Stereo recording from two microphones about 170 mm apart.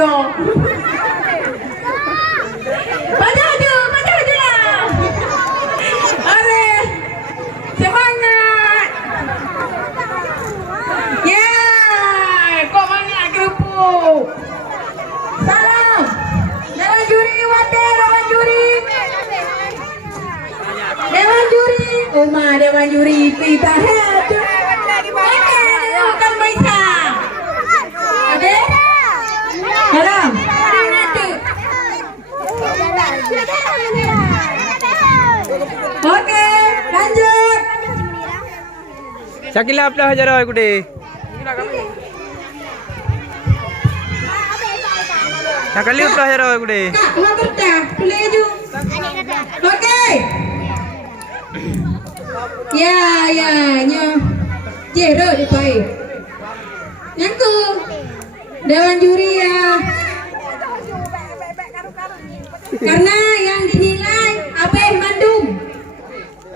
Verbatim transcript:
Pajuju, pajuju lah. Oke, semangat. Yeah, kok banyak kerupuk. Salam. Dewan juri water, dewan juri. Dewan juri. Oma dewan juri kita head. Oke, bukan baca. Ada? Salam. Oke, lanjut. Shakila आपला हजार आहे कुठे? Shakila आपला हजार आहे कुठे? Oke. Ya, ya, nya. Jero di pai. Nyangku. Dewan juri ya. Karena yang dinilai apa Bandung.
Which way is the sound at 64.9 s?
75° left (ahead or behind).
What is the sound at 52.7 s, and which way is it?
A child's voice, 90° left.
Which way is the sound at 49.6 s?
90° left.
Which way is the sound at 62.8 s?
90° left.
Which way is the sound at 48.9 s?
45° left (ahead or behind).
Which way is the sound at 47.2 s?
90° left.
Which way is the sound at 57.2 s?
90° left.